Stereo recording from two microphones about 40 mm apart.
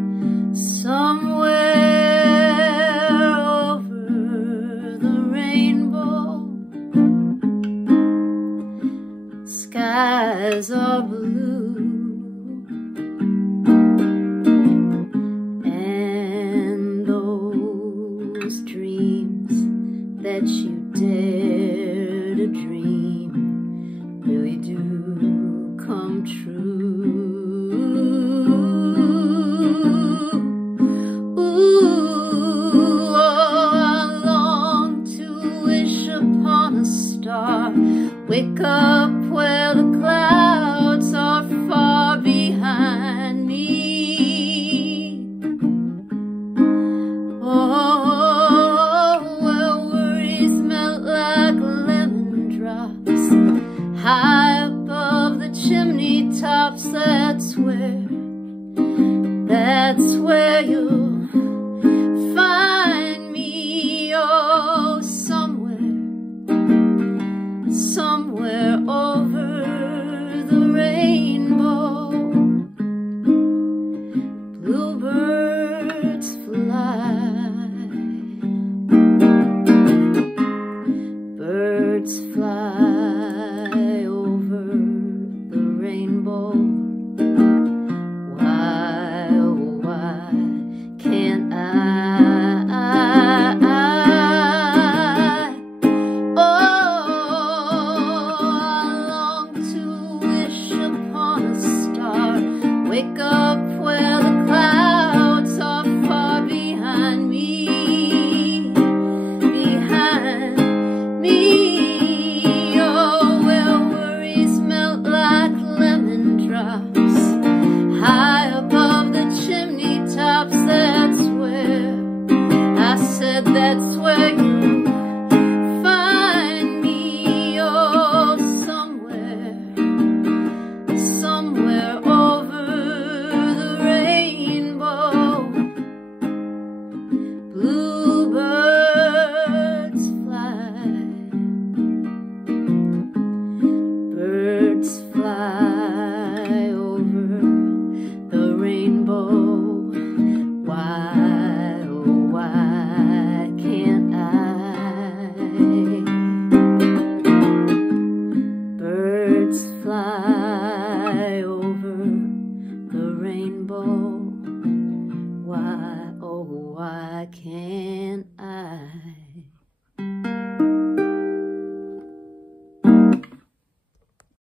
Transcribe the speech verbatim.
Somewhere over the rainbow, skies are blue, and those dreams that you dare to dream really do come true. Ooh, oh, I long to wish upon a star, wake up where the clouds are far behind me. Oh, where worries melt like lemon drops, high above the chimney tops. That's where, that's where you'll find me. Oh, somewhere, somewhere over the rainbow, bluebirds fly, birds fly over the rainbow. Why, oh why can't I? Wake up where the clouds are far behind me, behind me. Oh, where worries melt like lemon drops, high above the chimney tops. That's where, I said that's where you find me. Oh, somewhere, somewhere over bluebirds fly, birds fly over the rainbow. Why, oh why can't I? Birds fly over the rainbow. Why, oh why can't I?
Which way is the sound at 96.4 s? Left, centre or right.
Right.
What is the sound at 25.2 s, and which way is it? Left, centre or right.
Music, right.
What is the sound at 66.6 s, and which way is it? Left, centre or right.
Music, right.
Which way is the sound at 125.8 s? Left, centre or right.
Right.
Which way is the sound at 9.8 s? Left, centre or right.
Right.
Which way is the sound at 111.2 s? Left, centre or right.
Right.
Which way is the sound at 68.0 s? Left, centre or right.
Right.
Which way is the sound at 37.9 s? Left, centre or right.
Right.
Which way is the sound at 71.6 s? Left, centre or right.
Centre.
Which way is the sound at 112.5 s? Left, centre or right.
Right.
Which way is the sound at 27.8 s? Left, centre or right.
Right.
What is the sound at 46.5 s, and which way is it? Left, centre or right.
Music, right.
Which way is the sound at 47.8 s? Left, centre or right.
Right.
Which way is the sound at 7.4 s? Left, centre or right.
Right.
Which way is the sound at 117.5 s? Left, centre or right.
Centre.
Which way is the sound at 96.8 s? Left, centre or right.
Right.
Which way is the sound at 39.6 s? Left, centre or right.
Right.